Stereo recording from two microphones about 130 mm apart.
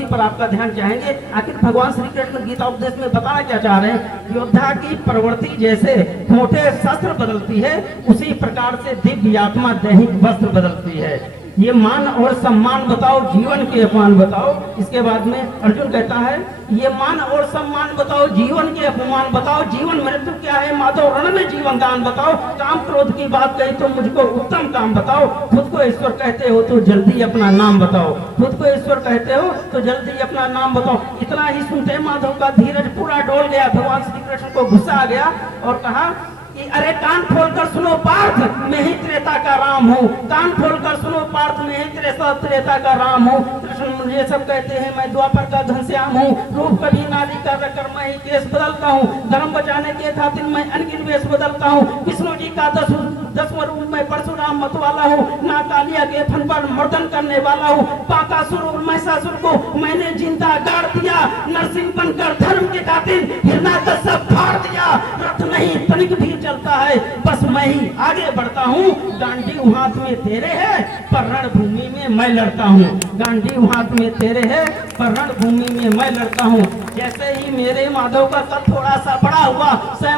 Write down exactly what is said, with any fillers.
पर आपका ध्यान चाहेंगे। आखिर भगवान श्री कृष्ण गीता उपदेश में बताना क्या चाह रहे हैं? योद्धा की प्रवृत्ति जैसे मोटे शस्त्र बदलती है, उसी प्रकार से दिव्य आत्मा दैहिक वस्त्र बदलती है। ये मान और सम्मान बताओ, जीवन के अपमान बताओ। इसके बाद में अर्जुन कहता है ये मान और सम्मान बताओ, जीवन के अपमान बताओ। जीवन मृत्यु क्या है माधव, रण में जीवन दान बताओ। काम क्रोध की बात कही तो मुझको उत्तम काम बताओ। खुद को ईश्वर कहते हो तो जल्दी अपना नाम बताओ। खुद को ईश्वर कहते हो तो जल्दी अपना नाम बताओ। इतना ही सुनते माधव का धीरज पूरा डोल गया। भगवान श्री कृष्ण को गुस्सा आ गया और कहा कि अरे कान खोलकर सुनो पार्थ, मैं ही त्रेता का राम हूँ। कान खोलकर सुनो पार्थ, मैं ही त्रेता त्रेता का राम हूँ। कृष्ण मुझे सब कहते हैं मैं द्वापर का घनश्याम हूँ। रूप कभी नारी का रखकर मैं ही केस बदलता हूँ। धर्म बचाने के खातिर मैं अनगिन वेश बदलता हूँ। विष्णु जी का दस दसवां रूप में परशुराम मत वाला हूँ। ना कालिया के फन पर मर्दन करने वाला हूँ। बाकासुर और महिषासुर को मैंने जिंदा गाड़ दिया। नरसिंह बनकर धर्म के खातिर हिरणाकश्यप सब फाड़ दिया। रथ नहीं तनिक भी चलता है, बस मैं ही आगे बढ़ता हूँ। गांडीव हाथ में तेरे है, पर रणभूमि में मैं लड़ता हूँ। गांडीव हाथ में तेरे है, पर रणभूमि में मैं लड़ता हूँ। जैसे ही मेरे माधव का कद थोड़ा सा बड़ा हुआ,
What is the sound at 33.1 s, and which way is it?
Speech, 25° left (ahead or behind).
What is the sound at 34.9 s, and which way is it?
Speech, 25° left (ahead or behind).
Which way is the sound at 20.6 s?
30° left (ahead or behind).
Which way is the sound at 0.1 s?
25° left (ahead or behind).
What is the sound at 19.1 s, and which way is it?
A man's voice, 30° left (ahead or behind).